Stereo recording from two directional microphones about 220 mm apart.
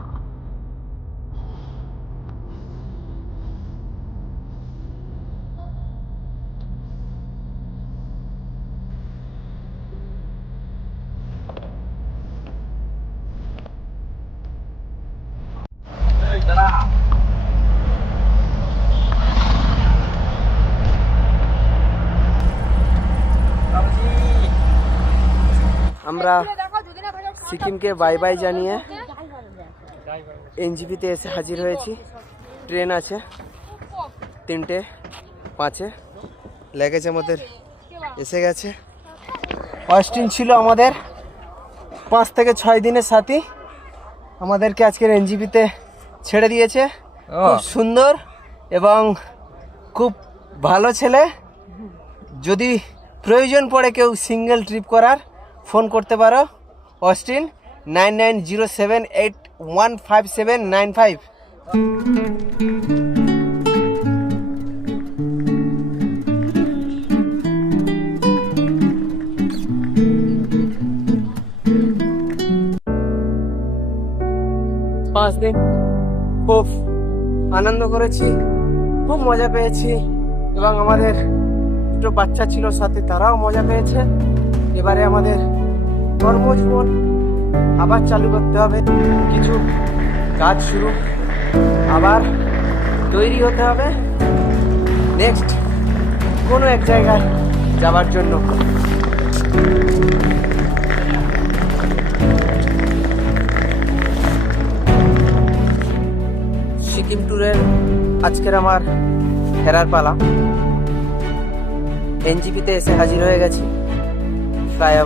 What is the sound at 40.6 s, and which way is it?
Speech, 5° left (ahead or behind).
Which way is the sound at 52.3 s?
Centre (ahead or behind).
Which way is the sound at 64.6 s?
Centre (ahead or behind).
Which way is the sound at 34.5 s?
10° left (ahead or behind).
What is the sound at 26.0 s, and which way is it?
Speech, 10° left (ahead or behind).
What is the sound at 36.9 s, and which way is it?
A man's voice, 50° left (ahead or behind).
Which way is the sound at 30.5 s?
10° left (ahead or behind).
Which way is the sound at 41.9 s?
Centre (ahead or behind).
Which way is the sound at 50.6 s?
5° right (ahead or behind).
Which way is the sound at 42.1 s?
5° right (ahead or behind).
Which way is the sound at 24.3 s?
Centre (ahead or behind).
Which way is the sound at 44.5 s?
Centre (ahead or behind).